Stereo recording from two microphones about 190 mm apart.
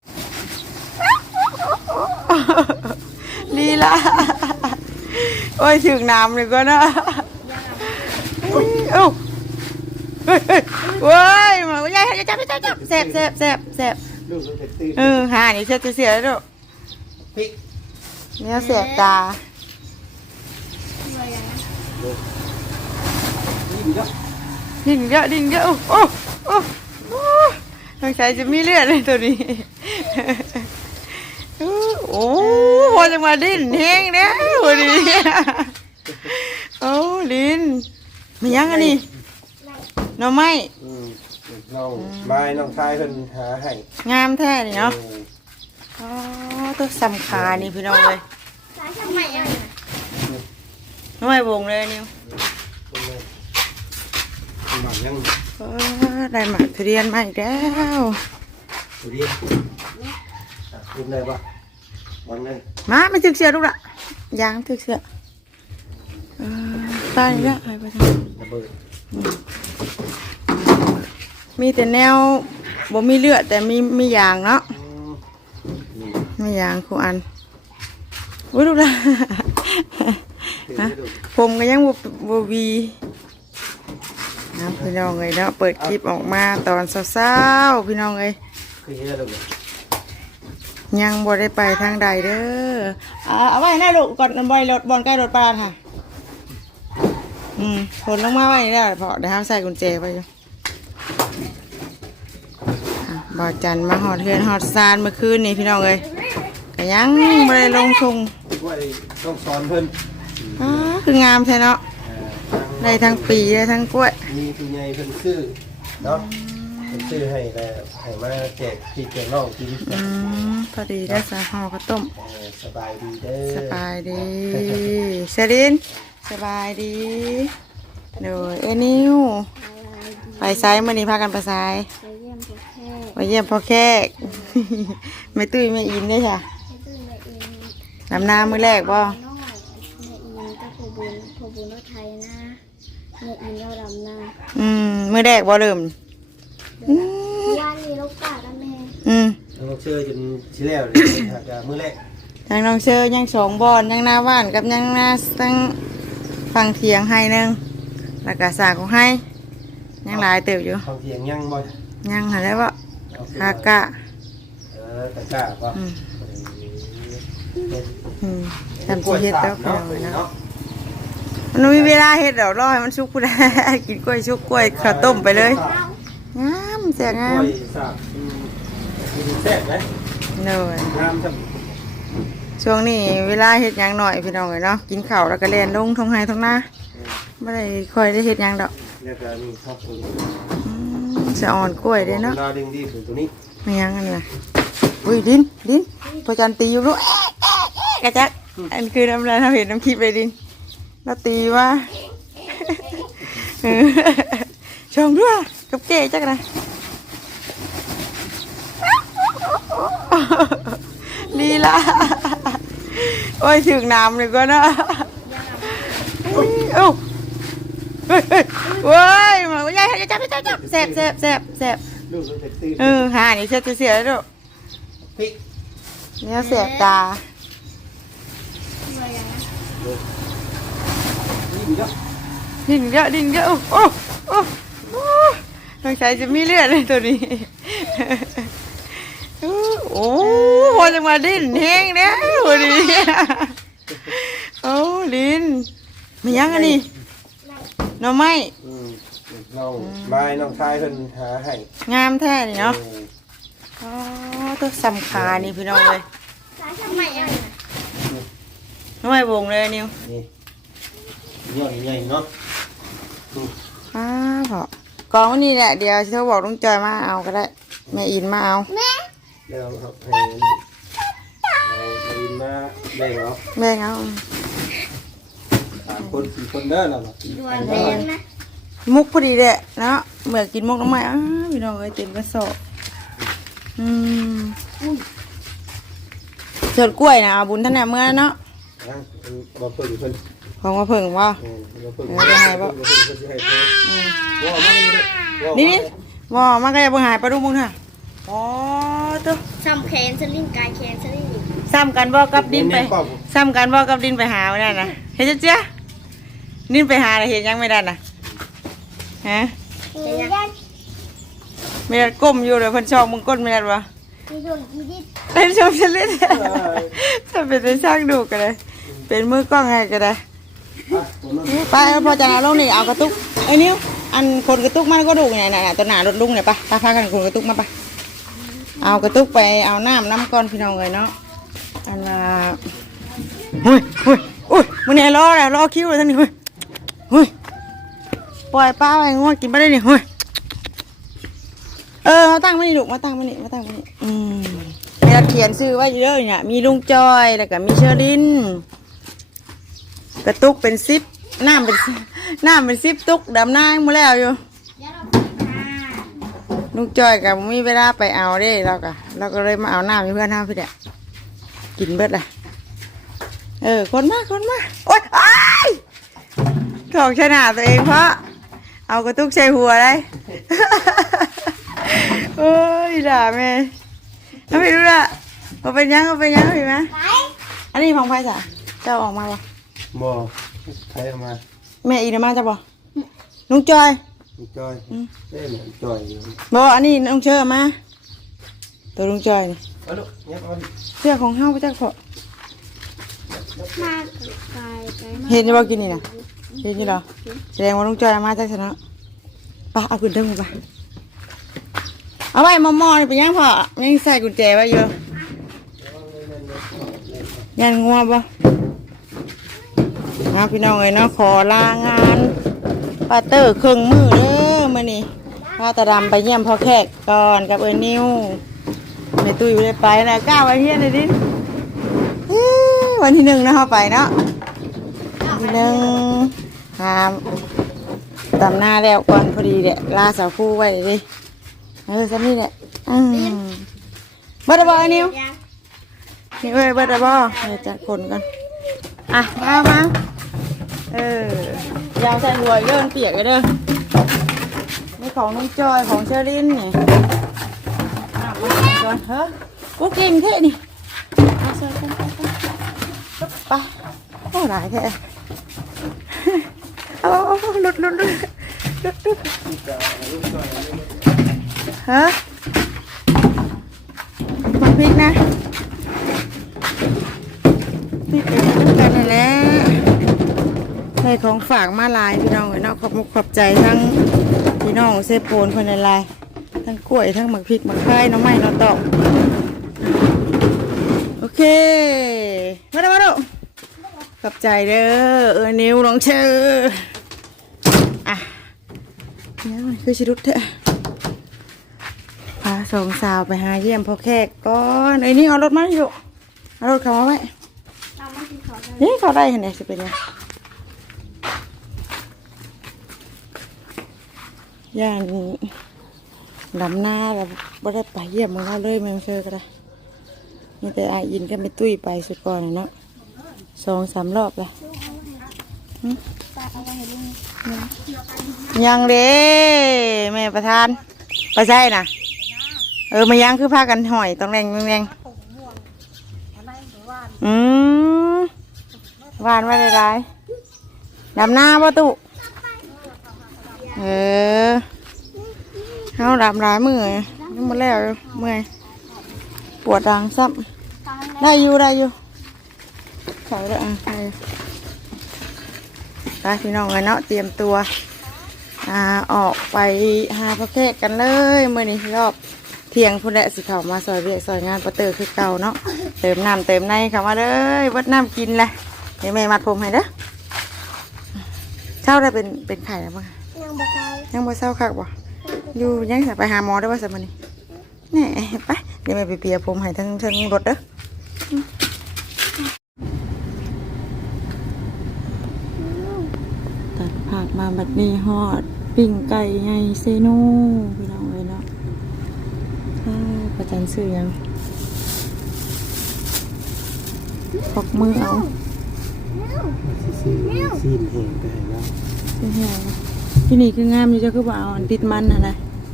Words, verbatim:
ดีละโอ้ยถึงน้ำเลยก็นะโอ้เว้ยมาใหญ่จับจับจับแสบแสบแสบแสบเออหานี่เสียเสียแล้วเนี่ยเสียตาดิ่งเยอะดิ่งเยอะโอ้โอ้โอ้สงสัยจะมีเลือดในตัวนี้โอ้พอจะมาดิ้นแห้งเนี่ยพอดีโอ้ลิ้นมียังอันนี้น้องไม้น้องไม้น้องชายเพิ่นหาให้งามแท้นี่เนาะอ๋อตัวสำคัญนี่พี่น้องเลยน้องไม้ยังน้องไม้วงเลยนิวได้หมากทุเรียนมาอีกแล้วทุเรียนกินได้ปะวันนี้มาไม่ถึกเสือลูกละยางถึกเสือตายแล้วไปไปทางมีแต่แนวบ่มีเลือดแต่มีมียางเนาะมียางคู่อันวุ้ยลูกละผมก็ยังบ่บ่วีพี่น้องเลยเนาะเปิดคลิปออกมาตอนเช้าๆพี่น้องเลยยังบ่ได้ไปทางใดเด้อเอาไว้หน้าลูกก่อนบอยรถบอลใกล้รถปลาค่ะอืมคนลงมาไว้ได้พอเดี๋ยวห้ามใส่กุญแจไปอยู่บ่าวจันมาหอดเทือนหอดซานเมื่อคืนนี่พี่น้องเลยก็ยังบ่ได้ลงชงต้องสอนเพิ่นอ๋อคืองามใช่เนาะได้ทั้งปีได้ทั้งกล้วยมีปีใหญ่เพิ่นซื้อเนาะเพิ่นซื้อให้แต่ให้มาแจกพี่แจกน้องกินอืมพอดีได้สาห่อข้าวต้มสบายดีเด้อสบายดีเซรินสบายดีโดยเอนิวไปไซส์มื่อนี้พากันไปไซส์ไปเยี่ยมพ่อแขกไม่ตุ้ยไม่อินด้วยค่ะน้ำน้ำมือแรกบ่อืมมือแรกบ่เริ่มอืมย่านนี้ลูกป่าแล้วแม่อืมน้องเชอจนชิแล้วเลยจากมือแรกทางน้องเชอยังสองบอนยังหน้าบ้านกับยังหน้าตั้งฟังเทียงให้นึงแล้วก็สาของให้ยังหลายเติบอยู่ฟังเทียงยังบ่ยังหาได้บ่ฮากะ เออตะกร้าบ่อืมทำสิเฮ็ดแล้วเอาเนาะมันมีเวลาเฮ็ดดอกรอให้มันสุกพุ่นกินกล้วยสุกกล้วยข้าวต้มไปเลยงามแซ่บงามแซ่บมั้ยเด้องามจังช่วงนี้เวลาเฮ็ดหยังหน่อยพี่น้องเอ้ยเนาะกินข้าวแล้วก็แล่นลงท้องไร่ท้องนาบ่ได้ค่อยได้เฮ็ดหยังดอกแล้วก็นี่ชอบตัวนี้สะอ่อนกล้วยเด้เนาะนาดึงดีถึงตัวนี้ไม่ยังอันนี้อุ้ยดินดินพอจันตีอยู่รู้กระจักอันคือน้ำลายเราเห็นน้ำคลิปเลยดินเราตีว่าชมด้วยกับเก๋จักนะดีละโอ้ยถึงน้ำเลยก็นะโอ้เว้ยมาใหญ่จับจับจับแสบแสบแสบแสบเออหานี่เสียเสียแล้วดูเนี่ยเสียตาดิ่งเยอะดิ่งเยอะโอ้โอ้โอ้สงสัยจะมีเลือดในตัวนี้โอ้พอจะมาดิ้นแห้งเนี่ยพอดีโอ้ลิ้นไม่ยั้งอันนี้น้องไม้น้องไม้น้องชายเพิ่นหาให้งามแท้นี่เนาะอ๋อตัวสำคัญนี่พี่น้องเลยทำไมอ่ะน้องไม้วงเลยนิวนี่ใหญ่ใหญ่เนาะอ้าพอกองนี่แหละเดี๋ยวเธอบอกลุงจอยมาเอาก็ได้แม่อินมาเอาเดี๋ยวครับให้อินมาแบ่งเอาแบ่งเอาสามคนสี่คนเด้อแล้วมุกพอดีเด้เนาะเมื่อกินมุกน้ำไม้อ้าพี่น้องเอ้ยเต็มกระสอบอืมเสิร์ฟกล้วยนะบุญท่านแหนเมื่อเนาะบอกเพิ่งเพิ่งของมาเพิ่งว่าจะหายบ่นี่นี่ว่ามาไกลบ่หายปลาดุกมึงค่ะอ๋อตัวซ้ำแขนสลิงกายแขนสลิงซ้ำกันบ่กับดินไปซ้ำกันบ่กับดินไปหาไว้นั่นนะเห็นจ้ะ นี่ไปหาอะไรเห็นยังไม่ได้น่ะฮะไม่ได้ก้มอยู่เลยเพิ่นชอบมึงก้นไม่ได้วะเป็นชมชลิดถ้าเป็นในช่างดูกันเลยเป็นมือกล้องไงกันเลยไปพอจะเอาลงนี่เอากระตุกไอ้นิ้วอันคนกระตุกมันก็ดูไงน่ะตัวหนารถลุงเนี่ยปะพาพากันคนกระตุกมาปะเอากระตุกไปเอาน้ำน้ำก้อนพี่น้องเลยเนาะอันละหุ้ยหุ้ยอุ้ยมันเนี่ยรอแล้วรอคิ้วเลยท่านนี่หุ้ยหุ้ยปล่อยป้าไปงวดกินไปได้นี่หุ้ยเออมาตั้งมานี่ลูกมาตั้งมานี่มาตั้งมานี่อืมเวลาเขียนชื่อว่าเยอะเนี่ยมีลุงจอยแล้วก็มีเชอรินกระตุกเป็นซิปน้ำเป็นน้ำเป็นซิปตุกดำหน้าหมดแล้วอยู่ลุงจอยกับมีเวลาไปเอาได้เราก็เราก็เลยมาเอาน้ำเพื่อนน้ำพี่เด็กกินเบิดเลยเออคนมากคนมากโอ๊ยไอ้ของชนะตัวเองเพราะเอากระตุกใส่หัวได้โอ้ยด่าแม่เขาไม่รู้ละเขาเป็นยังเขาเป็นยังเห็นไหมอันนี้ของไผ่จ้ะเจ้าออกมาบ่บ่ไผ่ออกมาแม่อีน่ะมาจ้ะบ่ลุงจอยลุงจอยเอ้ยลุงจอยอยู่บ่อันนี้ลุงเชื่อมาตัวลุงจอยนี่เสื้อของเฮาไปจ้ะพ่อเห็นบ่กินนี่น่ะเห็นอยู่หรอแสดงว่าลุงจอยมาจ้ะเนาะไปเอาขึ้นเทิงไปเอาไว้มอมอนี่เป็นยังพ่อยังใส่กุญแจไว้เยอะยันงัวบ่มาพี่น้องเลยเนาะขอลางานปาเตอร์เครื่องมือเด้อมานี่พาตะดำไปเยี่ยมพ่อแขกก่อนกับเอ้ยนิวในตู้อยู่ได้ไปนะก้าวไปเที่ยงเลยดิวันที่หนึ่งนะเขาไปเนาะวันที่หนึ่งครับตำหน้าแล้วก่อนพอดีแหละลาสาวคู่ไว้เลยเออสักนี่แหละอืมบัตรบอนิวนี่เว้ยบัตรบอเดี๋ยวจัดคนกันอ่ะมามาเออยาวใส่หัวเลื่อนเปียกเลยเด้อนี่ของน้องจอยของเชอรินนี่อ่ะมาก่อนเฮ้ยกูเก่งแค่นี่เอาใส่กันไปไปโอ้หลายแค่เอาหลุดหลุดหลุดหลุดหลุดฮะมาพริกนะพริกเป็นน้ำกันนี่แหละใส่ของฝากมาลายพี่น้องเนาะขอบมุกขอบใจทั้งพี่น้องเซโปนคนในลายทั้งกล้วยทั้งหมักพริกหมักไข่น้องไม้น้องตอกโอเคมาดูมาดูขอบใจเด้อเออนิ้วน้องเชื่ออ่ะเนี่ยมันคือชิลุดเถอะพาสองสาวไปหาเยี่ยมพ่อแขกก่อนไอ้นี่เอารถมาอยู่เอารถเข้ามาไว้นี่เขาได้เห็นไหมจะเป็นยังย่านดำหน้าแล้วไม่ได้ไปเยี่ยมมึงเราเลยมึงเชื่อกันเลยมีแต่อายินก็ไปตุ้ยไปสุดก่อนเนาะสองสามรอบเลยยังเด้แม่ประธานไปใช่น่ะเออมายังคือพากันหอยต้องแรงแรงอืมหวานไว้ได้ดำหน้าป่ะตุเออเขาดำร้ายมือนี่มาแล้วเมื่อยปวดดังซ้ำได้อยู่ได้อยู่ใส่ได้อ่ะใส่ไปพี่น้องเลยเนาะเตรียมตัวอ่าออกไปหาพ่อแขกกันเลยเมื่อนี้รอบเที่ยงพุ่นแหละสิเขามาซอยเรียกซอยงานประเตอร์คือเก่าเนาะเติมน้ำเติมในเข้ามาเลยวัดน้ำกินเลยเดี๋ยวแม่มัดผมให้เด้อเช้าได้เป็นเป็นไข่แล้วบ้างยังบ่เช้ายังบ่เช้าคักบ่อยู่ยังจะไปหาหมอได้ป่ะสมัยนี้นี่ไปเดี๋ยวแม่ไปเปียผมให้ทั้งทั้งรถเด้อตัดผักมาแบบนี้ฮอดปิ้งไก่ไงเซโน่พี่น้องเลยเนาะประจันซื้อยังพกมือเอาซีนแห้งไปแล้วซีนแห้งที่นี่คืองามอยู่จะคือว่าเอาติดมันอะไร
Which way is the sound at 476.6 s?
40° left (ahead or behind).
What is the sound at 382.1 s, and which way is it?
Speech, 30° left (ahead or behind).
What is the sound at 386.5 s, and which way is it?
Speech, 30° left (ahead or behind).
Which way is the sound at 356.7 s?
25° left (ahead or behind).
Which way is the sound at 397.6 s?
35° left (ahead or behind).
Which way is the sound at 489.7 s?
20° left (ahead or behind).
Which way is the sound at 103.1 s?
25° left (ahead or behind).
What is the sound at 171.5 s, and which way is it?
A child's voice, 15° left (ahead or behind).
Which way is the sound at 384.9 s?
35° left (ahead or behind).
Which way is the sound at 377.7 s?
35° left (ahead or behind).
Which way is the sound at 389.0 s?
30° left (ahead or behind).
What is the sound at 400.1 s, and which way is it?
Speech, 45° left (ahead or behind).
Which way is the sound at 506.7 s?
30° right (ahead or behind).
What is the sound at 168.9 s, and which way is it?
Speech, 20° left (ahead or behind).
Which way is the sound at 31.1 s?
Centre (ahead or behind).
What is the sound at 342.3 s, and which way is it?
A woman's voice, 25° left (ahead or behind).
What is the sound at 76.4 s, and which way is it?
Speech, 20° left (ahead or behind).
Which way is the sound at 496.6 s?
20° left (ahead or behind).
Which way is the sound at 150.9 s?
10° left (ahead or behind).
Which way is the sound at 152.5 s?
25° left (ahead or behind).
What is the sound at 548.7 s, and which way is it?
Speech, 20° left (ahead or behind).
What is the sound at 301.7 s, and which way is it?
A woman's voice, 10° right (ahead or behind).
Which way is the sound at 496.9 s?
35° left (ahead or behind).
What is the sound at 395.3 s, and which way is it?
Speech, 25° left (ahead or behind).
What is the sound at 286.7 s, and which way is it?
Speech, 25° left (ahead or behind).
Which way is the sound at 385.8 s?
25° right (ahead or behind).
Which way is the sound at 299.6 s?
65° left (ahead or behind).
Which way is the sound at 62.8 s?
15° left (ahead or behind).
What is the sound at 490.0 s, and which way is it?
Speech, 30° left (ahead or behind).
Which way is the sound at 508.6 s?
30° right (ahead or behind).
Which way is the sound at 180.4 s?
10° left (ahead or behind).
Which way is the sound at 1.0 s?
5° left (ahead or behind).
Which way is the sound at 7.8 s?
5° left (ahead or behind).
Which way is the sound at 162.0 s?
10° left (ahead or behind).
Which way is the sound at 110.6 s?
30° left (ahead or behind).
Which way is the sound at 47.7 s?
Centre (ahead or behind).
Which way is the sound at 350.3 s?
15° left (ahead or behind).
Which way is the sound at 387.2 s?
25° left (ahead or behind).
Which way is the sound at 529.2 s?
10° left (ahead or behind).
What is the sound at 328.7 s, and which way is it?
Speech, 25° left (ahead or behind).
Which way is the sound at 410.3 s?
35° left (ahead or behind).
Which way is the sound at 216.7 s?
5° left (ahead or behind).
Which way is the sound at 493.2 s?
35° left (ahead or behind).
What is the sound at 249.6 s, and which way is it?
Speech, 30° left (ahead or behind).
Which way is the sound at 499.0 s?
5° right (ahead or behind).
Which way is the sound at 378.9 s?
25° left (ahead or behind).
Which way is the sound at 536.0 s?
10° left (ahead or behind).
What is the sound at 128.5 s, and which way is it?
Speech, 20° left (ahead or behind).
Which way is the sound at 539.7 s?
20° left (ahead or behind).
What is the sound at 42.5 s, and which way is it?
Speech, 30° left (ahead or behind).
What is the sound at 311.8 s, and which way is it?
Speech, centre (ahead or behind).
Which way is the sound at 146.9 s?
5° left (ahead or behind).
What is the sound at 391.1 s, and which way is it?
Speech, 45° left (ahead or behind).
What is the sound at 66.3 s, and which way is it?
Speech, 20° left (ahead or behind).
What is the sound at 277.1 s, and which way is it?
A child's voice, 65° left (ahead or behind).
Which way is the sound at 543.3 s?
25° left (ahead or behind).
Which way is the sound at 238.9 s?
Centre (ahead or behind).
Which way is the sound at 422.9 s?
25° left (ahead or behind).